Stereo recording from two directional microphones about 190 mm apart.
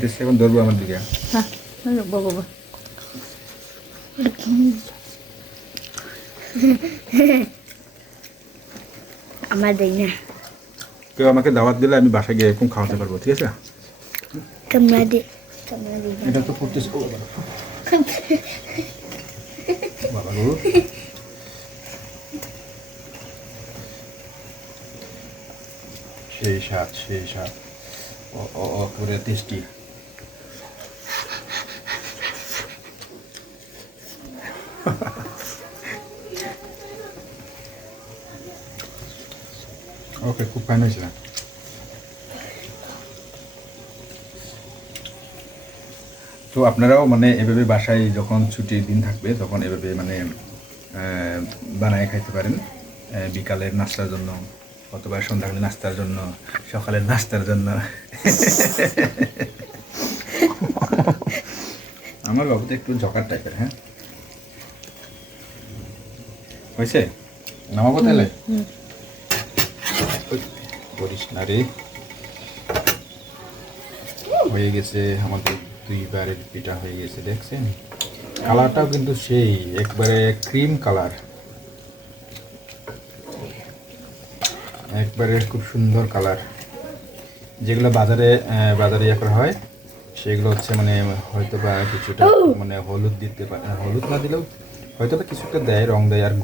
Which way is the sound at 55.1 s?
Centre (ahead or behind).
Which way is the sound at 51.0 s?
5° left (ahead or behind).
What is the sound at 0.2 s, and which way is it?
Speech, 5° right (ahead or behind).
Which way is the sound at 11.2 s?
Centre (ahead or behind).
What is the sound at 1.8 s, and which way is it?
Speech, 5° left (ahead or behind).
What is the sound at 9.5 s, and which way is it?
Speech, 65° right (ahead or behind).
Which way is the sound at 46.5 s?
Centre (ahead or behind).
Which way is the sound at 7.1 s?
60° right (ahead or behind).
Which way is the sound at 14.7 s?
55° right (ahead or behind).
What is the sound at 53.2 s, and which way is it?
Speech, centre (ahead or behind).